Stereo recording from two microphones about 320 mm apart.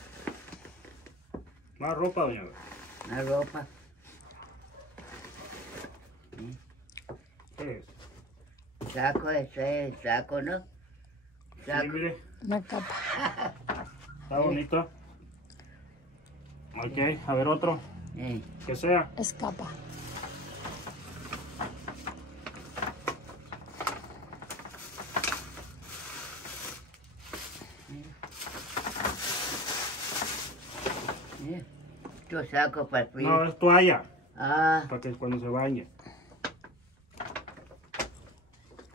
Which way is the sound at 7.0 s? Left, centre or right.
Centre.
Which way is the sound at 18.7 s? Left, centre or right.
Left.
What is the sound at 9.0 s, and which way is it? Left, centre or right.
Speech, centre.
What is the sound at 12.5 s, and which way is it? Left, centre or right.
Speech, centre.